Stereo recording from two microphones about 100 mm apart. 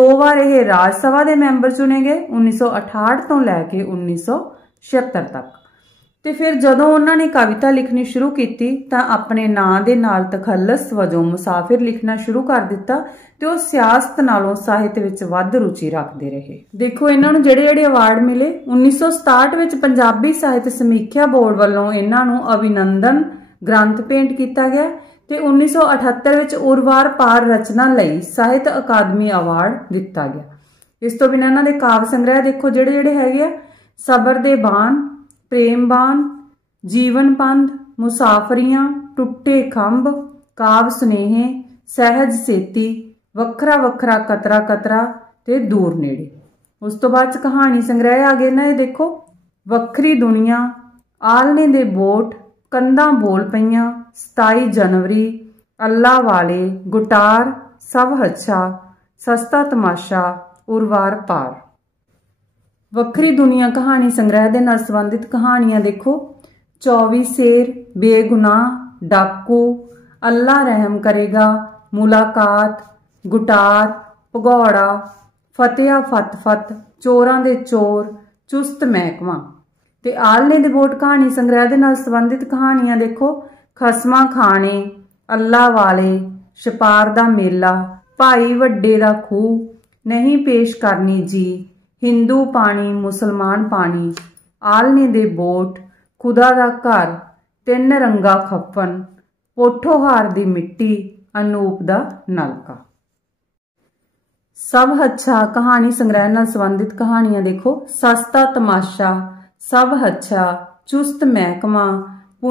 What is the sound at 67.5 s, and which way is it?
A woman's voice, 40° left (ahead or behind).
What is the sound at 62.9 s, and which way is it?
Speech, 45° left (ahead or behind).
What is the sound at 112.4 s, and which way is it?
Music, 60° left (ahead or behind).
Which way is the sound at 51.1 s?
35° left (ahead or behind).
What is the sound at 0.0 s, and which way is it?
A woman's voice, 25° left (ahead or behind).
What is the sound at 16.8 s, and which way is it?
A woman's voice, 50° left (ahead or behind).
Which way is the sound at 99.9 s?
30° left (ahead or behind).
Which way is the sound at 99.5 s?
35° left (ahead or behind).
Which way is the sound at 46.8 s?
45° left (ahead or behind).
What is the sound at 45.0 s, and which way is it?
A woman's voice, 40° left (ahead or behind).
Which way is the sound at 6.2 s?
35° left (ahead or behind).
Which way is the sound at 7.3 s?
10° left (ahead or behind).